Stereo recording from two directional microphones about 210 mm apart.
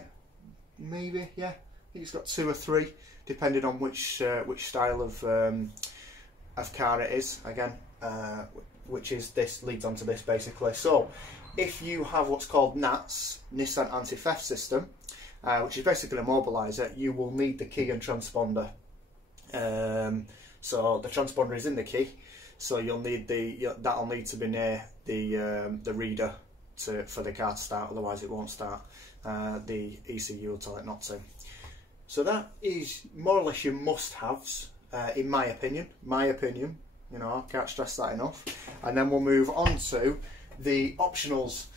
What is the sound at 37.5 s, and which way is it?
Speech, 15° right (ahead or behind).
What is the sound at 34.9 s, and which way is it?
Speech, 15° right (ahead or behind).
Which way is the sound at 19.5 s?
10° right (ahead or behind).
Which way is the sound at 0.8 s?
20° right (ahead or behind).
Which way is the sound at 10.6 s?
10° right (ahead or behind).